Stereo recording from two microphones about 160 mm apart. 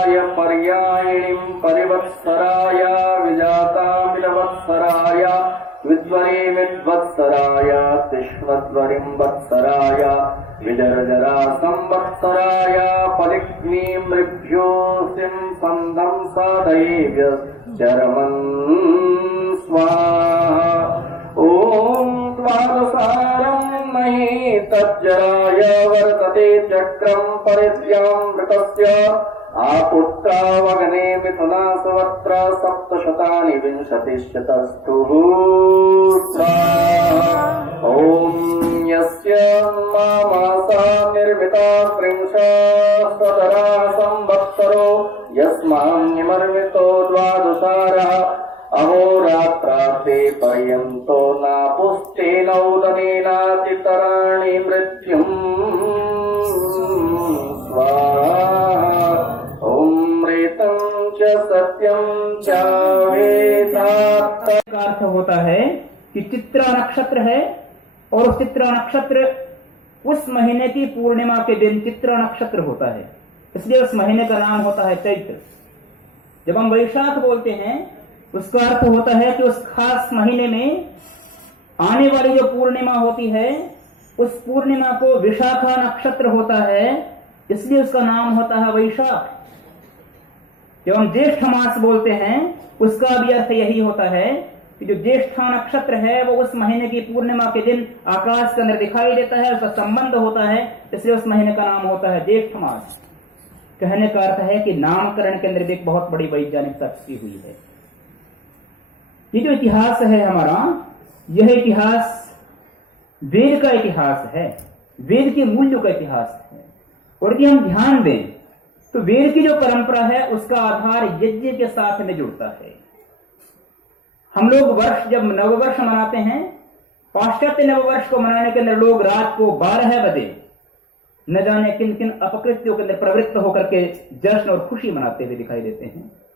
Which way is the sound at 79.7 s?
85° left.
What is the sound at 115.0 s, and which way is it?
A man's voice, 70° left (ahead or behind).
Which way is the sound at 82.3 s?
70° left (ahead or behind).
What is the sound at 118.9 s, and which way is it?
A man's voice, 75° left (ahead or behind).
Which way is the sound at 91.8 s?
85° left.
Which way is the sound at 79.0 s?
65° left (ahead or behind).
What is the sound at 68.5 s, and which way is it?
A man's voice, 70° left (ahead or behind).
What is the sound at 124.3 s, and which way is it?
A man's voice, 70° left (ahead or behind).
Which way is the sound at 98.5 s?
80° left.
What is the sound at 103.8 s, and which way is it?
A man's voice, 60° left (ahead or behind).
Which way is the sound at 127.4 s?
65° left (ahead or behind).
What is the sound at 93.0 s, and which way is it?
A man's voice, 75° left (ahead or behind).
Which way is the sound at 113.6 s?
75° left (ahead or behind).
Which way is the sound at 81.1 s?
55° left (ahead or behind).